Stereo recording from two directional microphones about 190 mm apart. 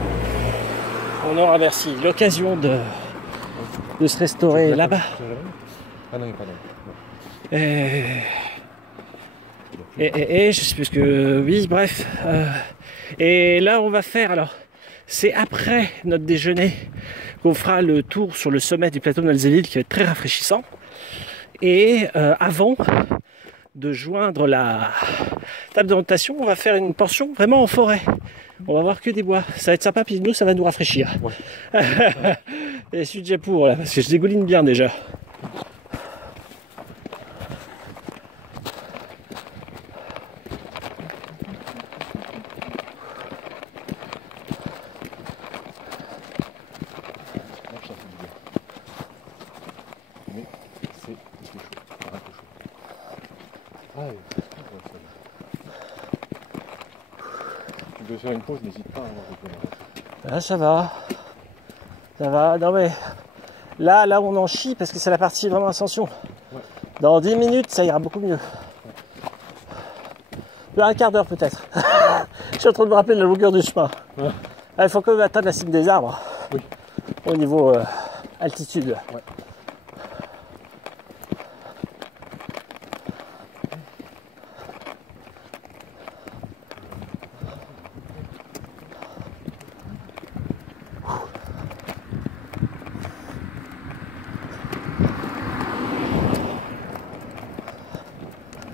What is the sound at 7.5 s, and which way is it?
Speech, 45° right (ahead or behind).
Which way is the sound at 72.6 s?
15° right (ahead or behind).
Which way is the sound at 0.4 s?
45° right (ahead or behind).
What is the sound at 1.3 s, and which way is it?
Speech, 35° right (ahead or behind).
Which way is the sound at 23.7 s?
45° right (ahead or behind).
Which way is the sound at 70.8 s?
20° right (ahead or behind).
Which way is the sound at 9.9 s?
40° right (ahead or behind).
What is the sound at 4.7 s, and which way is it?
Speech, 40° right (ahead or behind).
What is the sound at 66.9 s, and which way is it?
Speech, 20° right (ahead or behind).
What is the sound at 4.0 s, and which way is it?
Speech, 25° right (ahead or behind).